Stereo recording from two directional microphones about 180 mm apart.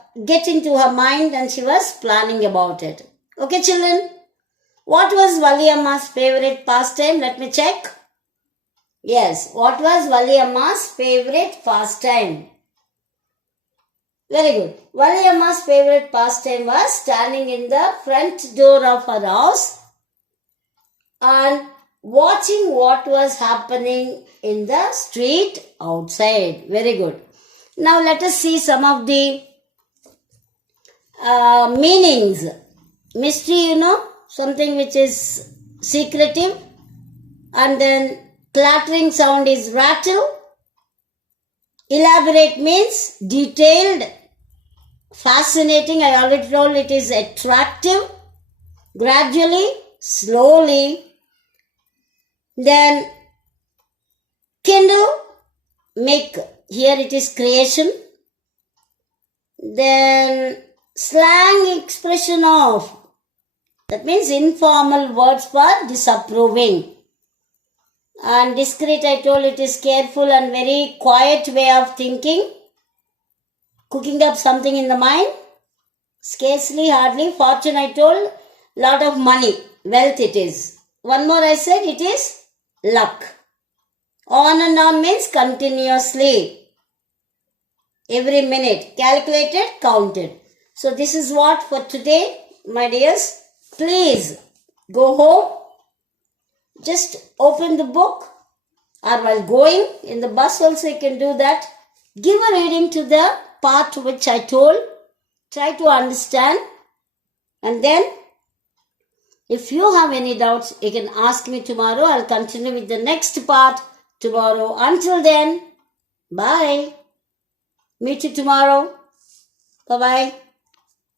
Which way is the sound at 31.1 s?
35° right (ahead or behind).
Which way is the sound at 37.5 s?
35° right (ahead or behind).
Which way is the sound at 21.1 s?
55° right (ahead or behind).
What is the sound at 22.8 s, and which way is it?
Speech, 50° right (ahead or behind).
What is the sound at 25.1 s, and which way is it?
A woman's voice, 30° right (ahead or behind).